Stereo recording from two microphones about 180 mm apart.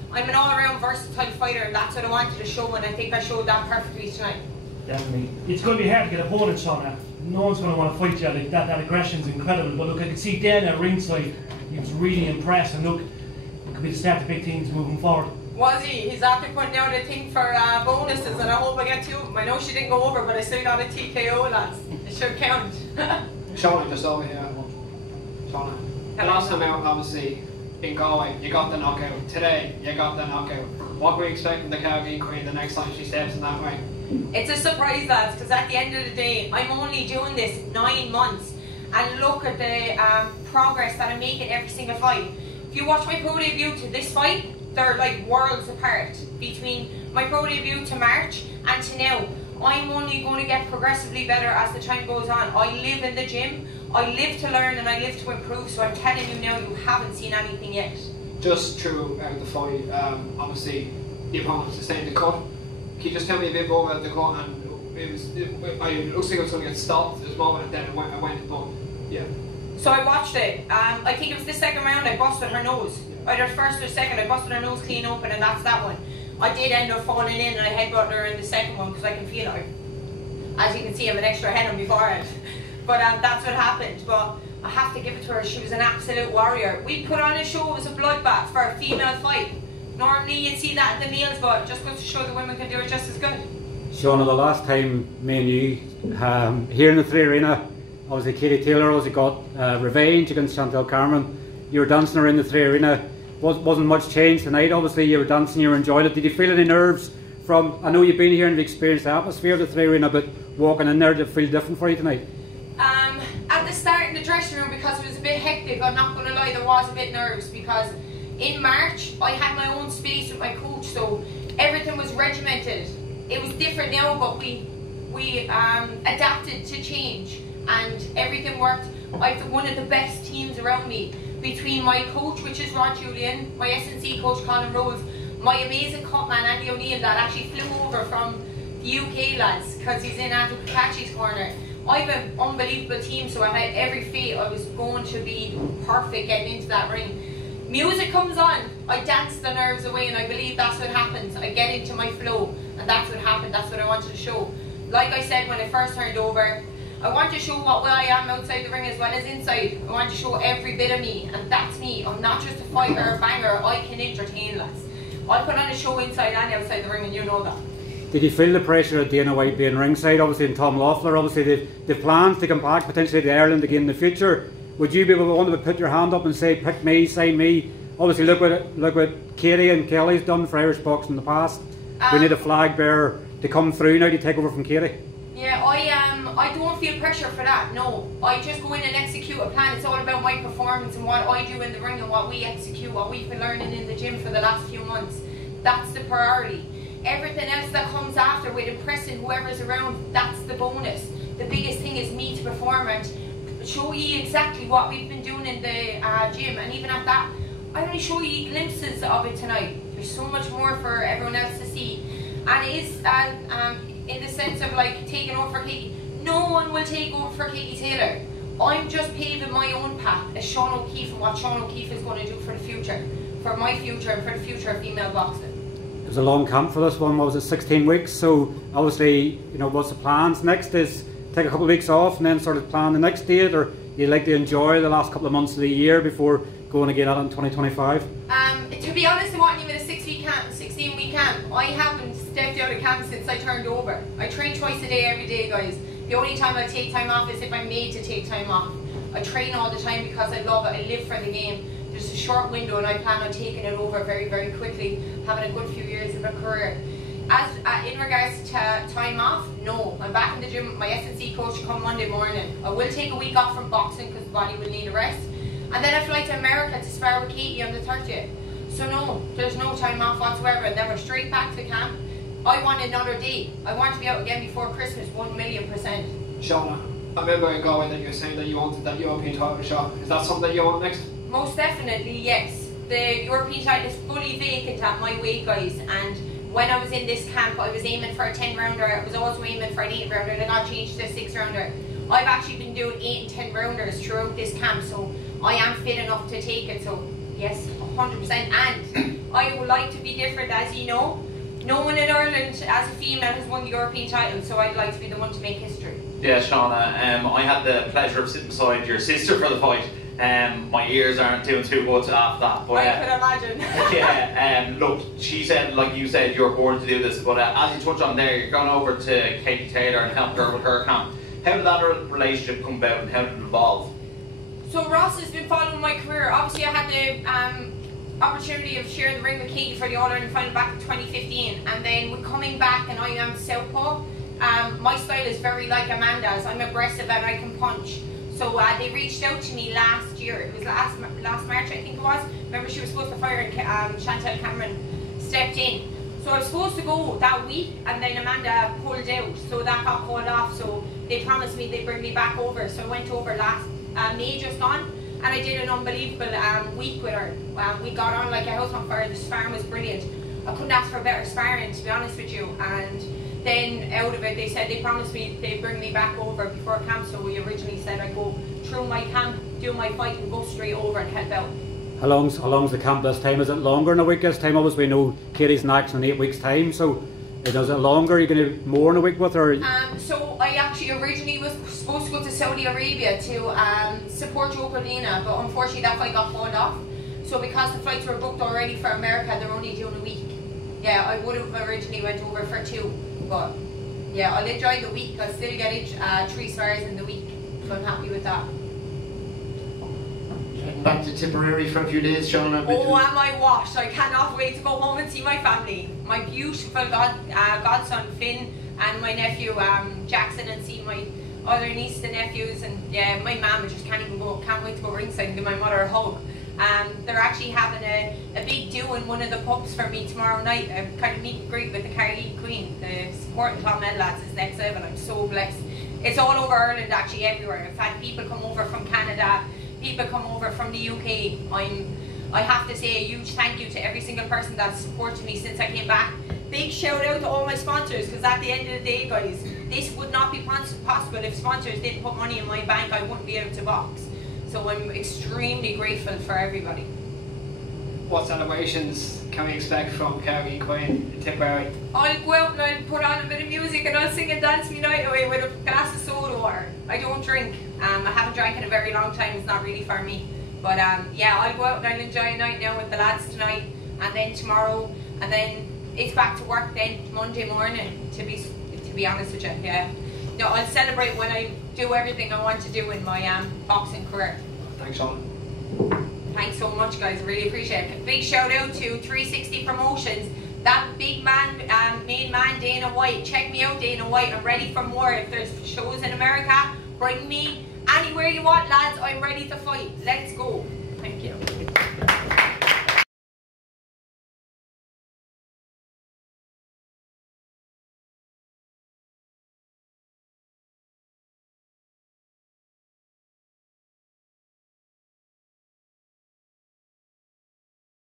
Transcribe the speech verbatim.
I'm an all-around versatile fighter, and that's what I wanted to show, and I think I showed that perfectly tonight. Definitely. It's going to be hard to get opponents on that. No one's going to want to fight you like that. That aggression's incredible. But look, I could see Dan at ringside. He was really impressed, and look, it could be the start of big things moving forward. Was he? He's after putting out a thing for uh, bonuses, and I hope I get two of them. I know she didn't go over, but I still got a T K O, lads. It should count. Shauna just over here. Shauna. The last time out, obviously, in Galway, you got the knockout. Today, you got the knockout. What can we expect from the Calgary Queen the next time she steps in that way? It's a surprise, lads, because at the end of the day, I'm only doing this nine months. And look at the um, progress that I'm making every single fight. If you watch my pro debut to this fight, they're like worlds apart between my pro debut to March and to now. I'm only going to get progressively better as the time goes on. I live in the gym, I live to learn, and I live to improve, so I'm telling you now, you haven't seen anything yet. Just throughout the fight, um, obviously the opponent sustained the cut. Can you just tell me a bit more about the cut? And it, was, it, it looks like it was going to get stopped at this moment, and then it went, it went but yeah. So I watched it. Um, I think it was the second round I busted her nose. Yeah. Either first or second, I busted her nose clean open, and that's that one. I did end up falling in, and I headbutted her in the second one because I can feel it. As you can see, I have an extra head on my forehead. But um, that's what happened. But I have to give it to her. She was an absolute warrior. We put on a show. It was a bloodbath for a female fight. Normally you'd see that at the meals, but just goes to show the women can do it just as good. Shauna, the last time me and you um, here in the Three Arena, obviously Katie Taylor also got uh, revenge against Chantel Carmen. You were dancing her in the Three Arena. Was, wasn't much change tonight. Obviously you were dancing, you were enjoying it. Did you feel any nerves from, I know you've been here and you've experienced the atmosphere of the Three Arena, but walking in there, did it feel different for you tonight? Um, at the start in the dressing room, because it was a bit hectic, I'm not going to lie, there was a bit nervous because in March I had my own space with my coach, so everything was regimented. It was different now, but we, we um, adapted to change and everything worked. I have one of the best teams around me. Between my coach, which is Rod Julian, my S N C coach Colin Rose, my amazing cutman Andy O'Neill that actually flew over from the U K, lads, because he's in Andrew Kakachi's corner. I have an unbelievable team, so I had every faith I was going to be perfect getting into that ring. Music comes on, I dance the nerves away, and I believe that's what happens. I get into my flow, and that's what happened. That's what I wanted to show. Like I said when I first turned over, I want to show what I am outside the ring as well as inside. I want to show every bit of me, and that's me. I'm not just a fighter or a banger. I can entertain, lads. I put on a show inside and outside the ring, and you know that. Did you feel the pressure of Dana White being ringside, obviously, and Tom Loeffler? Obviously, they've, they've plans to come back potentially to Ireland again in the future. Would you be able to want to put your hand up and say, pick me, sign me? Obviously, look what look what Katie and Kelly's done for Irish boxing in the past. Um, we need a flag bearer to come through now to take over from Katie. Yeah, I um, I don't feel pressure for that, no. I just go in and execute a plan. It's all about my performance and what I do in the ring and what we execute, what we've been learning in the gym for the last few months. That's the priority. Everything else that comes after with impressing whoever's around, that's the bonus. The biggest thing is me to perform and show you exactly what we've been doing in the uh, gym. And even at that, I only show you glimpses of it tonight. There's so much more for everyone else to see. And it is uh, um, in the sense of like taking over for Katie. No one will take over for Katie Taylor. I'm just paving my own path as Sean O'Keefe and what Sean O'Keefe is going to do for the future, for my future and for the future of female boxing. It was a long camp for this one. What was it, sixteen weeks? So obviously, you know, what's the plans? Next is take a couple of weeks off and then sort of plan the next date, or you'd like to enjoy the last couple of months of the year before going again out in twenty twenty-five? Um, to be honest, I wasn't even a six week camp, sixteen week camp. I haven't stepped out of camp since I turned over. I train twice a day, every day, guys. The only time I take time off is if I'm made to take time off. I train all the time because I love it. I live for the game. There's a short window and I plan on taking it over very, very quickly, having a good few years of a career. As uh, in regards to time off, no. I'm back in the gym with my S N C coach come Monday morning. I will take a week off from boxing because the body will need a rest. And then I fly to America to spar with Katie on the thirtieth. So no, there's no time off whatsoever, and then we're straight back to camp. I want another day. I want to be out again before Christmas, one million percent. Shauna, I remember in Galway that you were saying that you wanted that European title shot. Is that something that you want next? Most definitely, yes. The European title is fully vacant at my weight, guys, and when I was in this camp, I was aiming for a ten rounder. I was also aiming for an eight rounder, and I got changed to a six rounder. I've actually been doing eight and ten rounders throughout this camp, so I am fit enough to take it. So yes, one hundred percent. And I would like to be different, as you know. No one in Ireland as a female has won the European title, so I'd like to be the one to make history. Yeah, Shauna, um, I had the pleasure of sitting beside your sister for the fight. Um, my ears aren't doing too good after that. But, I uh, can imagine. Yeah, um, look, she said, like you said, you're born to do this, but uh, as you touched on there, you're going over to Katie Taylor and helped her with her camp. How did that relationship come about and how did it evolve? So Ross has been following my career. Obviously I had the um, opportunity of sharing the ring with Katie for the All-Ireland final back in twenty fifteen, and then with coming back, and I am southpaw, um, my style is very like Amanda's. I'm aggressive and I can punch. So uh, they reached out to me last year, it was last last March I think it was. Remember, she was supposed to fire and um, Chantel Cameron stepped in. So I was supposed to go that week, and then Amanda pulled out, so that got called off. So they promised me they'd bring me back over. So I went over last uh, May just gone, and I did an unbelievable um, week with her. Um, we got on like a house on fire. The sparring was brilliant. I couldn't ask for better sparring, to be honest with you. And then out of it, they said they promised me they'd bring me back over before camp, so we originally said I'd go through my camp, do my fight and go straight over and help out. How long's, how long's the camp this time? Is it longer in a week this time? Obviously we know Katie's next in eight weeks time, so is it longer? Are you going to do more in a week with her? Um, so I actually originally was supposed to go to Saudi Arabia to um, support Joe Cordina, but unfortunately that fight got called off. So because the flights were booked already for America, they're only doing a week. Yeah, I would have originally went over for two. But yeah, I'll enjoy the week. I'll still get uh, three stars in the week, so I'm happy with that. Back to Tipperary for a few days, Shauna. Oh, am I what? I cannot wait to go home and see my family. My beautiful god, uh, godson Finn and my nephew um, Jackson, and see my other niece and nephews, and yeah, my mum. I just can't even go. Can't wait to go ringside and give my mother a hug. Um, they're actually having a, a big do in one of the pubs for me tomorrow night, a kind of meet and greet with the Carly Queen. The support in Clonmel lads is next level. I'm so blessed. It's all over Ireland, actually everywhere. In fact, people come over from Canada, people come over from the U K. I'm, I have to say a huge thank you to every single person that's supported me since I came back. Big shout out to all my sponsors, because at the end of the day, guys, this would not be possible if sponsors didn't put money in my bank. I wouldn't be able to box. So I'm extremely grateful for everybody. What celebrations can we expect from Carly Queen in Tipperary? I'll go out and I'll put on a bit of music and I'll sing and dance me night away with a glass of soda water. I don't drink. Um, I haven't drank in a very long time. It's not really for me. But um, yeah, I'll go out and I'll enjoy a night now with the lads tonight, and then tomorrow, and then it's back to work then Monday morning. To be to be honest with you, yeah. No, I'll celebrate when I do everything I want to do in my um, boxing career. Thanks, Sean. Thanks so much, guys. Really appreciate it. Big shout out to three sixty Promotions. That big man, um, main man, Dana White. Check me out, Dana White. I'm ready for more. If there's shows in America, bring me anywhere you want, lads. I'm ready to fight. Let's go. Thank you.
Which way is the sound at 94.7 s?
20° left (ahead or behind).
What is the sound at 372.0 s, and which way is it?
Speech, 20° left (ahead or behind).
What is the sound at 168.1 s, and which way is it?
Speech, 20° left (ahead or behind).